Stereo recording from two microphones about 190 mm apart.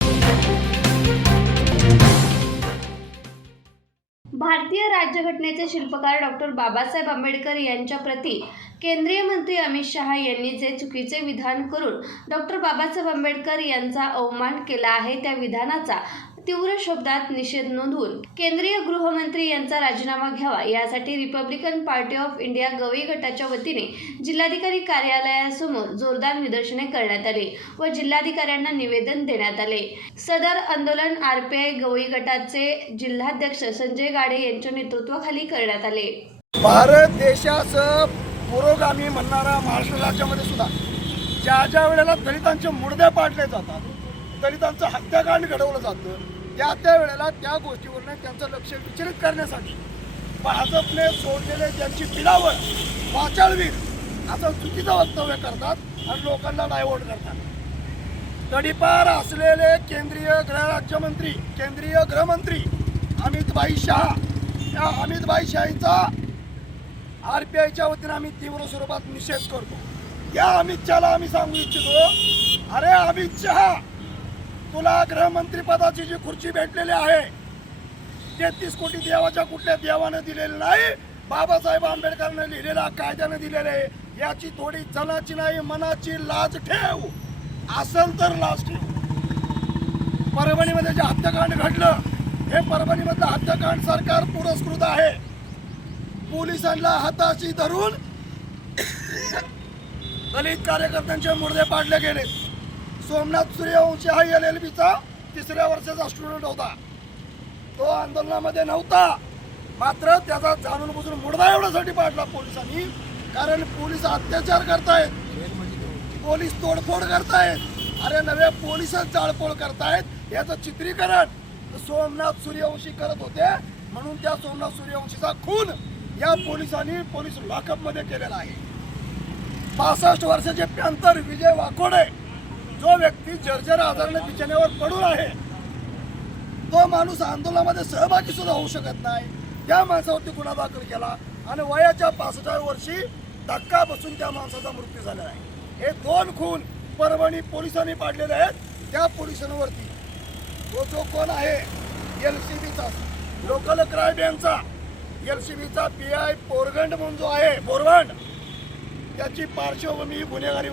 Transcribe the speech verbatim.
भारतीय राज्यघटनेचे शिल्पकार डॉक्टर बाबासाहेब आंबेडकर यांच्या प्रती केंद्रीय मंत्री अमित शहा यांनी जे चुकीचे विधान करून डॉक्टर बाबासाहेब आंबेडकर यांचा अवमान केला आहे त्या विधानाचा तीव्र शब्दात निषेध नोंदवून केंद्रीय गृहमंत्री यांचा राजीनामा घ्यावा यासाठी Republican party of India Gavai गटाच्या वतीने जिल्हाधिकारी कार्यालयासमोर जोरदार निदर्शने करण्यात आली व जिल्हाधिकाऱ्यांना निवेदन देण्यात आले। सदर आंदोलन आरपीआय गवई गटाचे जिल्हाध्यक्ष संजय गाडे यांच्या नेतृत्वाखाली करण्यात आले। भारत देशाचं पुरोगामी म्हणणारा महाराष्ट्र राज्यामध्ये सुद्धा ज्या ज्या वेळेला दलितांचे मुर्दे पाडले जातात, दलितांचं हत्याकांड घडवलं जातं, त्या त्या वेळेला त्या गोष्टीवरने त्यांचं लक्ष विचलित करण्यासाठी भाजपने सोडलेले त्यांची पिलावर वाचाळवीर असं चुकीचं वक्तव्य करतात आणि लोकांना डायव्हर्ट करतात। तडीपार असलेले केंद्रीय गृहराज्यमंत्री केंद्रीय गृहमंत्री अमितभाई शहा या अमितभाई शहाचा आर पी आयच्या वतीने आम्ही तीव्र स्वरूपात निषेध करतो। या अमित शहाला आम्ही सांगू इच्छितो, अरे अमित शहा, तुला गृहमंत्री पदाची जी खुर्ची भेटलेली आहे तेहतीस कोटी देवाच्या कुठल्या देवाने दिलेली नाही, बाबासाहेब आंबेडकरांनी लिहिलेल्या कायद्याने दिलेले, याची थोडी जनाची नाही मनाची लाज ठेव। असेल तर लाज ठेव। परभणीमध्ये जे हत्याकांड घडलं हे परभणीमधलं हत्याकांड सरकार पुरस्कृत आहे। पोलिसांना हाताशी धरून दलित कार्यकर्त्यांचे मुर्दे पाडले गेले। सोमनाथ सूर्यवंशी हा एल एल बीचा तिसऱ्या वर्षाचा स्टुडंट होता, तो आंदोलनामध्ये नव्हता, मात्र त्याचा जाणून बुजून मुर्दा एवढ्यासाठी पाडला पोलिसांनी, कारण पोलीस अत्याचार करतायत, पोलीस तोडफोड करतायत, अरे नवे पोलिसच जाळपोळ करतायत याचं चित्रीकरण सोमनाथ सूर्यवंशी करत होते, म्हणून त्या सोमनाथ सूर्यवंशीचा खून या पोलिसांनी पोलीस लॉकअप मध्ये केलेला आहे। पासष्ट वर्षाचे पॅंथर विजय वाकोडे जो व्यक्ती जर्जर आजाराने बिछाण्यावर पडून आहे, तो माणूस आंदोलनामध्ये सहभागी सुद्धा होऊ शकत नाही, त्या माणसावरती गुन्हा दाखल केला आणि वयाच्या पासष्टाव्या वर्षी धक्का बसून त्या माणसाचा मृत्यू झालेला आहे। हे दोन खून परभणी पोलिसांनी पाडलेले आहेत। त्या पोलिसांवरती तो जो कोण आहे एल सी बीचा लोकल क्राईम ब्रँचचा एल सी बीचा पी आय पोरगंड म्हणून जो आहे बोरवंड, त्याची पार्श्वभूमी गुन्हेगारी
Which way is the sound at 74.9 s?
5° left (ahead or behind).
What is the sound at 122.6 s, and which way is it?
Speech, 10° left (ahead or behind).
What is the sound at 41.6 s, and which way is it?
Speech, 5° left (ahead or behind).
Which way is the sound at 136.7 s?
Centre (ahead or behind).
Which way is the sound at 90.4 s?
5° left (ahead or behind).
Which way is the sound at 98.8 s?
Centre (ahead or behind).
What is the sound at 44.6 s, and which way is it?
Speech, centre (ahead or behind).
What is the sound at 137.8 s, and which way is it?
Speech, centre (ahead or behind).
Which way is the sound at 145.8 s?
10° left (ahead or behind).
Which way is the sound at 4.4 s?
40° left (ahead or behind).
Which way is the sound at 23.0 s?
40° left (ahead or behind).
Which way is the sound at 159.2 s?
5° left (ahead or behind).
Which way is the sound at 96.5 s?
Centre (ahead or behind).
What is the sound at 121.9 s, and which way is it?
Speech, 10° right (ahead or behind).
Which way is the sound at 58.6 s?
10° left (ahead or behind).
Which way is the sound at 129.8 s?
10° left (ahead or behind).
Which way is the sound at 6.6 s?
45° left (ahead or behind).